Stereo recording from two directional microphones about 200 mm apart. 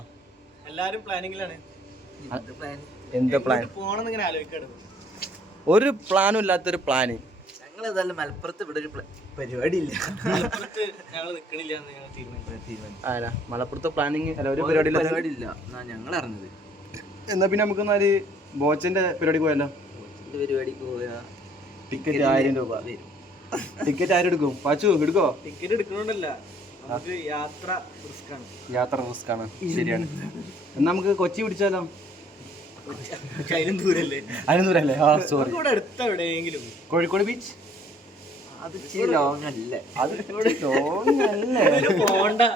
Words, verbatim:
എല്ലാരും പ്ലാനിങ്ങിലാണ്. എന്താ പ്ലാൻ? പോണെന്ന് ഇങ്ങനെ ആലോചിക്കാണ്. ഒരു പ്ലാനും ഇല്ലാത്തൊരു പ്ലാന്. ഞങ്ങൾ ഏതായാലും മലപ്പുറത്ത് ഇവിടെ ഒരു പരിപാടി ഇല്ല. മലപ്പുറത്ത് ഞങ്ങൾ നിൽക്കണില്ല എന്ന് ഞങ്ങൾ തീരുമാനിച്ചു. മലപ്പുറത്ത് പ്ലാനിങ് അല്ല, ഒരു പരിപാടി പരിപാടി ഇല്ല എന്നാ ഞങ്ങൾ അറിഞ്ഞത്. എന്നാ പിന്നെ നമുക്ക് എന്നാല് ബോച്ചന്റെ പരിപാടിക്ക് പോയല്ലോ. ബോച്ചന്റെ പരിപാടിക്ക് പോയാ ടിക്കറ്റ് ആയിരം രൂപ വരും. ടിക്കറ്റ് ആരും എടുക്കും? പാച്ചു എടുക്കോ? ടിക്കറ്റ് എടുക്കണോണ്ടല്ല, നമുക്ക് യാത്ര റിസ്ക് ആണ്. യാത്ര റിസ്ക് ആണ്, ശരിയാണ്. എന്നാ നമുക്ക് കൊച്ചി പിടിച്ചാലോ? അതിനും ദൂരല്ലേ? അതിനും ദൂരല്ലേ? ആ സോറി. അടുത്ത എവിടെയെങ്കിലും കോഴിക്കോട് ബീച്ച് അത് ലോങ് അല്ലേ? അത് ലോങ് അല്ലേ? പോണ്ട.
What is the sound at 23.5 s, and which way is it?
Speech, 5° left (ahead or behind).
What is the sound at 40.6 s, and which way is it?
Speech, centre (ahead or behind).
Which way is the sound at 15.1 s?
Centre (ahead or behind).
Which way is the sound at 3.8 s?
60° left (ahead or behind).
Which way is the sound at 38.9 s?
5° left (ahead or behind).